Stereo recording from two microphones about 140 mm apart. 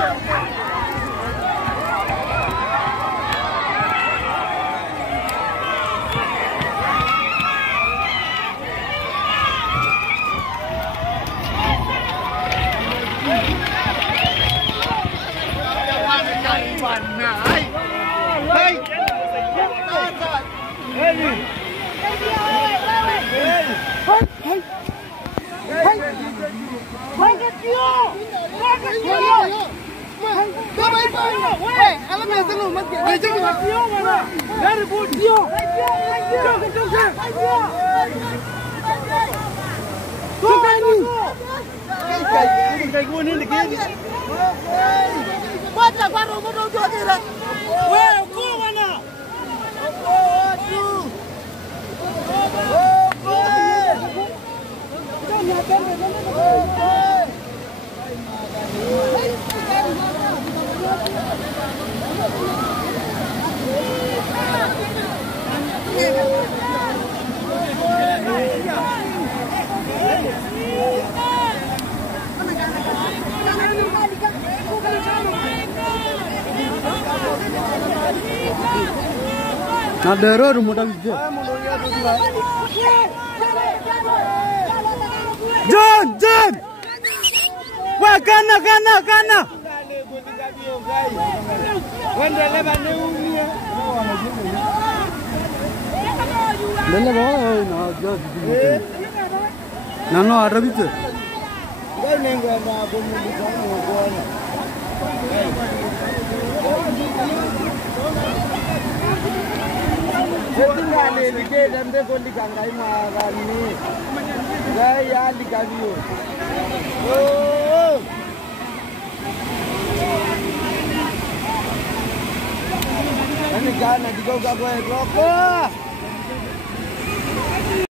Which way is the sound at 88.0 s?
20° left (ahead or behind).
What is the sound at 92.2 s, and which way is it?
Speech, 50° left (ahead or behind).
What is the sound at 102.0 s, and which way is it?
Speech, 55° left (ahead or behind).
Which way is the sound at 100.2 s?
10° left (ahead or behind).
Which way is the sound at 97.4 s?
20° left (ahead or behind).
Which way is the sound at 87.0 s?
35° left (ahead or behind).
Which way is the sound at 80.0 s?
20° left (ahead or behind).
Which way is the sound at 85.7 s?
20° left (ahead or behind).